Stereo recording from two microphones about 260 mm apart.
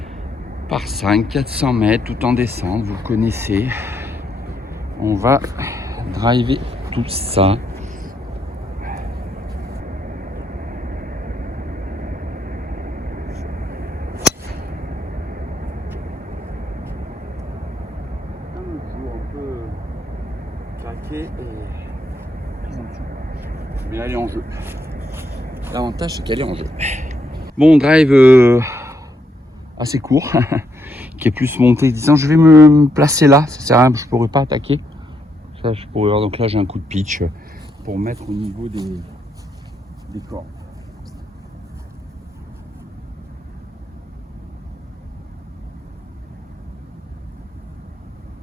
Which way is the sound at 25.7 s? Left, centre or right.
Centre.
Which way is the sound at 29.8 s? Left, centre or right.
Centre.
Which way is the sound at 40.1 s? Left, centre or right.
Centre.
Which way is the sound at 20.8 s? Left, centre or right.
Centre.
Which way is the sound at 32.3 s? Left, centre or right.
Centre.